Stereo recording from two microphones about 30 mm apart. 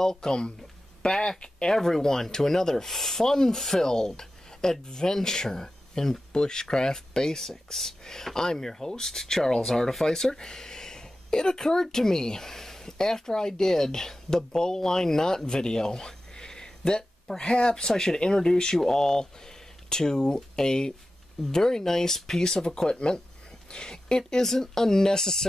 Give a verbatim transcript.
Welcome back, everyone, to another fun-filled adventure in Bushcraft Basics. I'm your host, Charles Artificer. It occurred to me after I did the bowline knot video that perhaps I should introduce you all to a very nice piece of equipment. It isn't a necessary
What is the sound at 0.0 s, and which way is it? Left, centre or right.
Speech, left.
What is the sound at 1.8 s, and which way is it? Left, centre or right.
Speech, centre.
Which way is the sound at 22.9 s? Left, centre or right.
Left.